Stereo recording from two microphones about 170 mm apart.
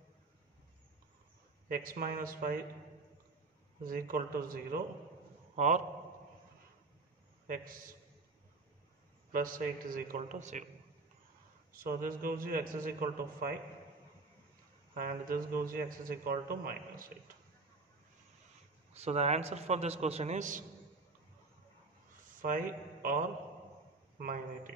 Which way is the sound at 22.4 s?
55° right (ahead or behind).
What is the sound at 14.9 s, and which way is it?
A man's voice, 55° right (ahead or behind).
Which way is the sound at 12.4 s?
55° right (ahead or behind).